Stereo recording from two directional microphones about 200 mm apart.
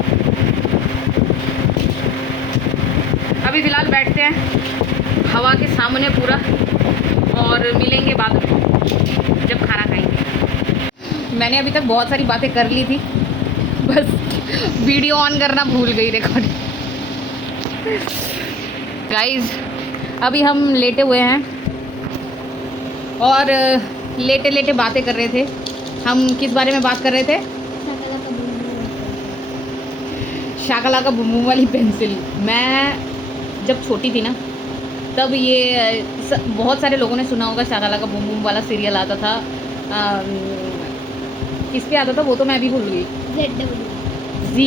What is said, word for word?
अभी फ़िलहाल बैठते हैं हवा के सामने पूरा, और मिलेंगे बाद में जब खाना खाएंगे। मैंने अभी तक बहुत सारी बातें कर ली थी, बस वीडियो ऑन करना भूल गई, रिकॉर्डिंग। गाइस अभी हम लेटे हुए हैं और लेटे लेटे बातें कर रहे थे। हम किस बारे में बात कर रहे थे? शाकला का बूम वाली पेंसिल। मैं जब छोटी थी ना, तब ये बहुत सारे लोगों ने सुना होगा, शाकला का बूम बूम वाला सीरियल आता था। आ, किस पे आता था वो तो मैं अभी भूल गई।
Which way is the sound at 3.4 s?
15° left (ahead or behind).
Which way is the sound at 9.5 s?
10° left (ahead or behind).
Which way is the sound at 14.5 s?
5° left (ahead or behind).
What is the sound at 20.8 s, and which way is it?
Speech, 5° left (ahead or behind).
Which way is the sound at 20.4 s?
20° left (ahead or behind).